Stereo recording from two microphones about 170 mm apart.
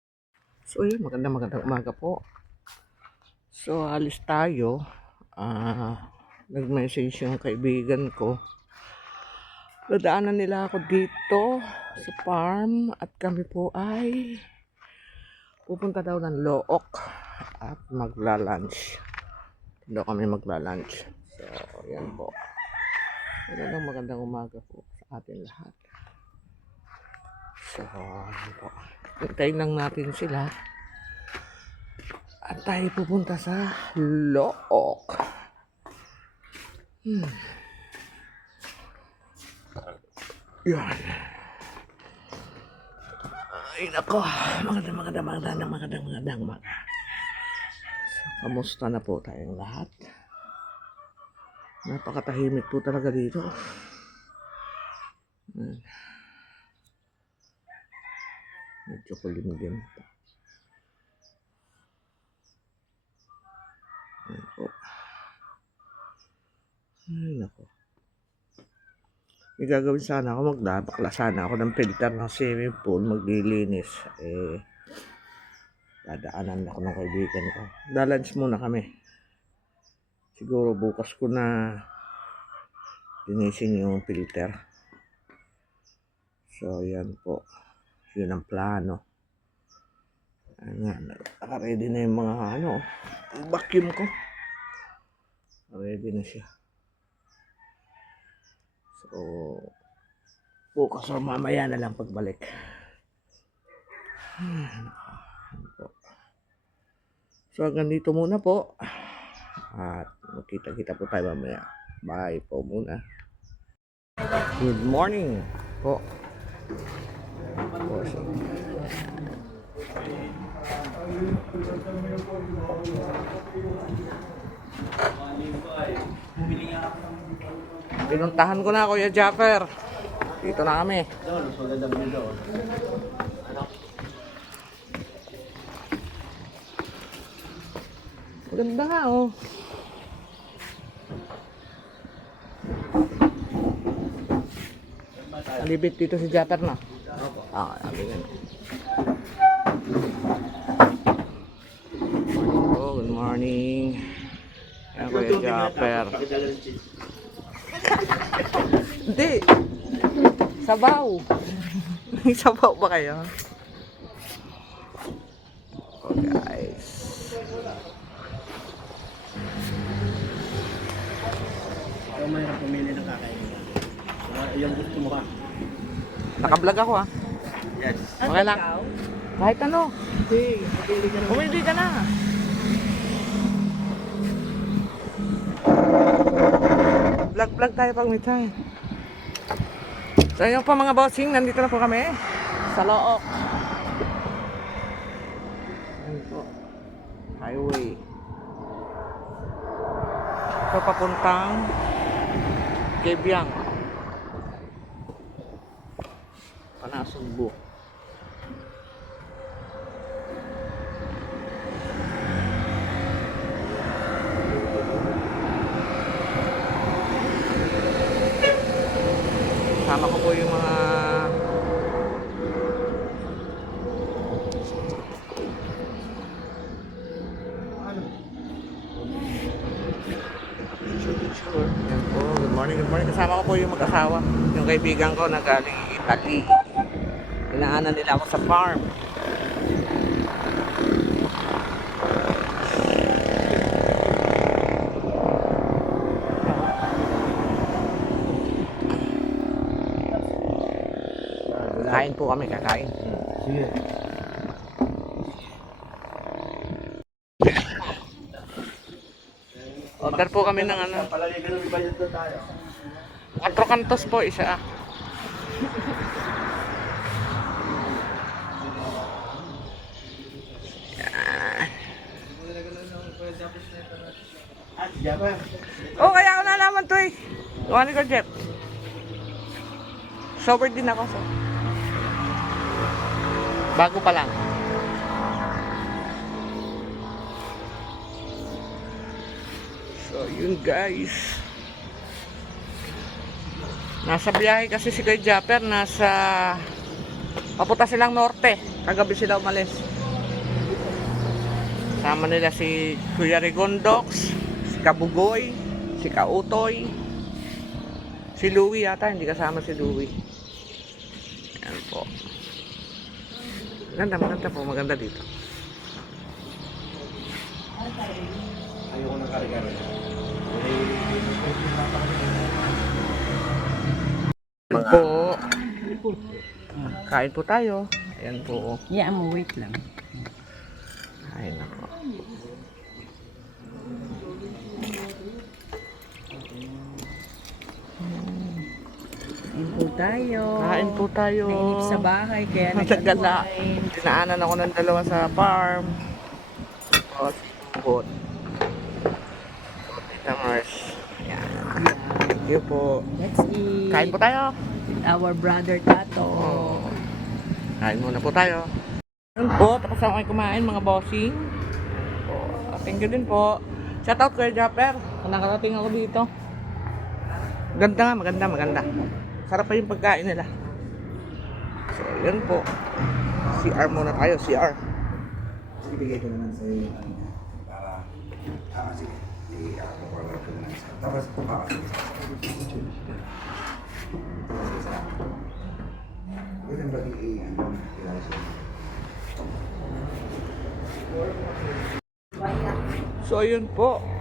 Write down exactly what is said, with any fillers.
So yun, magandang magandang umaga po. So alis tayo. uh, Nag-message yung kaibigan ko. Dadaanan nila ako dito sa farm at kami po ay pupunta daw ng Look at magla-lunch. Doon kami magla-lunch. So yan po. Magandang magandang umaga po sa atin lahat. So yan po. Hintayin lang natin sila. At tayo pupunta sa Look. Hmm. Yan. Ay nako. Magandang magandang magandang magandang magandang umaga. So, kamusta na po tayong lahat? Napakatahimik po talaga dito. Hmm. Medyo kulim din. Ayan po. Ay, nako. May gagawin sana ako. Magbabakla sana ako ng filter ng swimming pool. Maglilinis. Eh, dadaanan ako ng kaibigan ko. Dalunch muna kami. Siguro bukas ko na linisin yung filter. So, yan po. Yun ang plano. Ayan, naka-ready na yung mga ano, vacuum ko. Ready na siya. So, bukas o mamaya na lang pagbalik. So, hanggang dito muna po. At magkita-kita po tayo mamaya. Bye po muna. Good morning po. Pinuntahan ko na Kuya Jaffer. Dito na kami. Maganda nga oh. Alibit dito si Jaffer na. Ah, alibit. Oh, good morning. Ayan Kuya Jaffer. Hindi. Sabaw. Sabaw ba kayo? Oh guys. Ikaw mayroon pumili ng kakainin. Yung gusto mo ka. Naka-vlog ako ah. Yes. Okay lang. Kahit ano. Hindi. Pumili ka na. Vlog-vlog tayo pag may time. So yun po mga bossing, nandito na po kami sa Look. Ayan po. Highway. Ito papuntang Kebyang. panasugbo. Sama ko po yung mga yan po. Good morning, good morning. Kasama ko po yung mag-asawa, yung kaibigan ko na galing Italy. Inaanan nila ako sa farm. Kakain po kami, kakain. Sige. Order po kami ng ano. Quattro cantos po isa. Oh, kaya ako nalaman to eh. Gawani ko, Jeff. Sober din ako, so. Bago pa lang. So, yun guys. Nasa biyahe kasi si Kuya Japper. Nasa papunta silang norte. Kagabi sila umalis. Sama nila si Kuya Rigondox, si Kabugoy, si Kautoy, si Louie yata. Hindi kasama si Louie. Yan po. Maganda, maganda po. Maganda dito. Ayoko ng kari-kari. Ayan po. Kain po tayo. Ayan po. Yeah, mo wait lang. Ay, nako. Kain po tayo. Kain po tayo. Nainip sa bahay, kaya nagkakain. Dinaanan ako ng dalawa sa farm. O, sipot. O, Tita Mars. Ayan. Thank you po. Let's eat. Kain po tayo. With our brother Tato. Oh. Kain muna po tayo. Ayan po, tapos ako kayo kumain mga bossing. O, thank you din po. Shout out Kuya Japper. Nakarating ako dito. Ganda nga, maganda, maganda. Sarap pa yung pagkain nila. So, yun po. C R muna tayo, C R. Ibigay ko naman sa iyo para ah, sige. I-forward ko naman sa tapos papakasig sa ganun ba i-ano So, yun po.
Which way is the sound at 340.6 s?
Centre (ahead or behind).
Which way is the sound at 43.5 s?
Centre (ahead or behind).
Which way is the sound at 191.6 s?
10° right (ahead or behind).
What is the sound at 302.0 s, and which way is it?
Speech, 5° right (ahead or behind).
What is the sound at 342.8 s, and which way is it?
Speech, 5° right (ahead or behind).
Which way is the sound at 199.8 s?
20° right (ahead or behind).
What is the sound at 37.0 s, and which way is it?
Speech, 25° right (ahead or behind).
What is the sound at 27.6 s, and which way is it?
Speech, 5° right (ahead or behind).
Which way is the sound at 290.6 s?
10° right (ahead or behind).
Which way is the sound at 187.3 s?
5° right (ahead or behind).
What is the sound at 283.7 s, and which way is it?
Speech, 5° right (ahead or behind).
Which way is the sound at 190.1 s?
20° right (ahead or behind).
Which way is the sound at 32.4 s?
10° right (ahead or behind).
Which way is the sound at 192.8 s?
25° right (ahead or behind).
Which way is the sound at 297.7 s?
10° right (ahead or behind).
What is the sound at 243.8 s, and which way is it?
Vehicle, 30° left (ahead or behind).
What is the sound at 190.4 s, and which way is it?
Speech, centre (ahead or behind).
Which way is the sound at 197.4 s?
Centre (ahead or behind).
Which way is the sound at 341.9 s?
85° right.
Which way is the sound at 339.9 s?
75° right (ahead or behind).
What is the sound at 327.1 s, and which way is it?
Speech, centre (ahead or behind).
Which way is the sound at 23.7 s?
5° right (ahead or behind).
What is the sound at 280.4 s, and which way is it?
Speech, 15° right (ahead or behind).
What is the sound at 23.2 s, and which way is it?
Chicken, 90° left.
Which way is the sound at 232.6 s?
Centre (ahead or behind).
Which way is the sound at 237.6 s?
20° right (ahead or behind).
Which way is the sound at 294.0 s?
5° right (ahead or behind).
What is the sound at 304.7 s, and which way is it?
Speech, 15° right (ahead or behind).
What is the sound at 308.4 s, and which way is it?
Speech, 15° right (ahead or behind).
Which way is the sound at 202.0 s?
50° left (ahead or behind).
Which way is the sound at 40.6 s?
10° right (ahead or behind).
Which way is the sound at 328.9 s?
75° right (ahead or behind).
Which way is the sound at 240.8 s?
90° left.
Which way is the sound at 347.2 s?
20° right (ahead or behind).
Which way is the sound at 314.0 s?
10° right (ahead or behind).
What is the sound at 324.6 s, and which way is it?
Speech, centre (ahead or behind).